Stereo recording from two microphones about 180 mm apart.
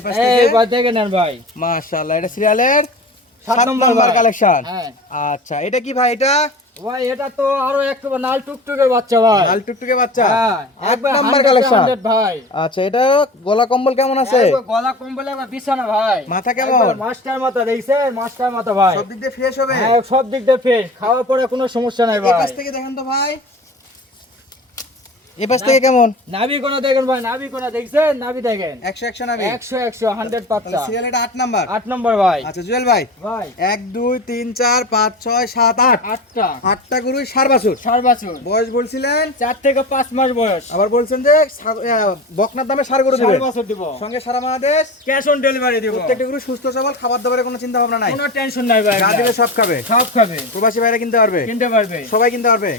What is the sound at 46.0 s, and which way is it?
Speech, 50° left (ahead or behind).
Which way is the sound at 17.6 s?
15° right (ahead or behind).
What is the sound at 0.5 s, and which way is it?
Speech, 25° right (ahead or behind).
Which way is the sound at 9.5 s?
45° left (ahead or behind).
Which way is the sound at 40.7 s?
55° left (ahead or behind).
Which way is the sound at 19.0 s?
65° left (ahead or behind).